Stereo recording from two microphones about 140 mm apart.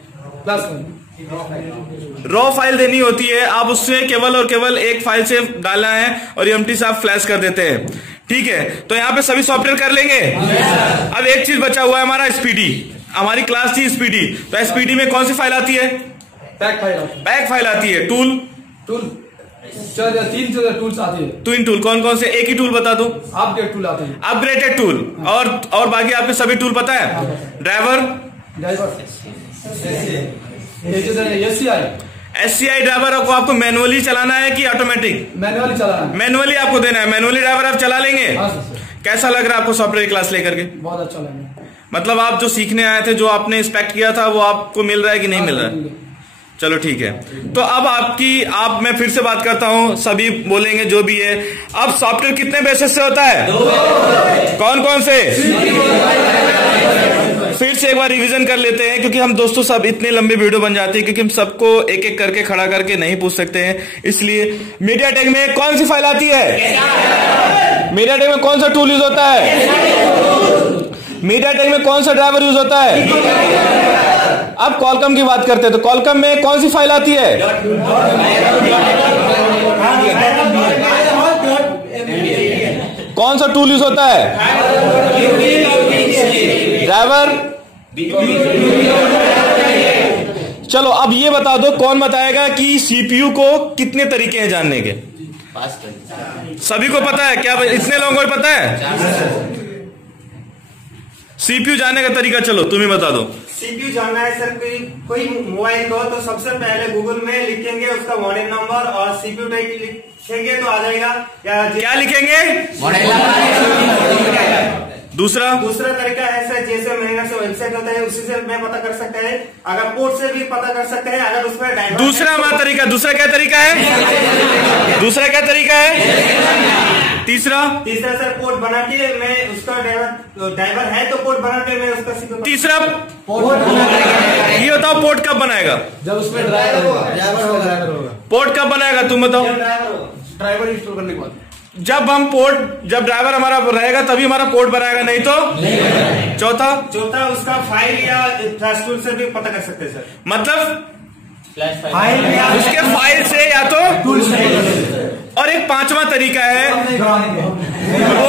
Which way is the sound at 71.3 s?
20° right (ahead or behind).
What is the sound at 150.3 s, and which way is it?
A man's voice, centre (ahead or behind).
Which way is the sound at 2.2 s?
15° right (ahead or behind).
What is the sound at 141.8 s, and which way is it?
A man's voice, centre (ahead or behind).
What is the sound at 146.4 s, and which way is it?
A man's voice, centre (ahead or behind).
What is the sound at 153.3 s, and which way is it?
A man's voice, 10° right (ahead or behind).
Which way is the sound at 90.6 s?
30° right (ahead or behind).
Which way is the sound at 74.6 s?
30° right (ahead or behind).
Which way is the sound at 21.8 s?
Centre (ahead or behind).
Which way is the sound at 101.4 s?
Centre (ahead or behind).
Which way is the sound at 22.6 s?
Centre (ahead or behind).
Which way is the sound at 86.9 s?
30° right (ahead or behind).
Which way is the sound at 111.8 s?
Centre (ahead or behind).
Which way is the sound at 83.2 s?
30° right (ahead or behind).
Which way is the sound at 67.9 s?
25° right (ahead or behind).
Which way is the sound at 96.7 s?
Centre (ahead or behind).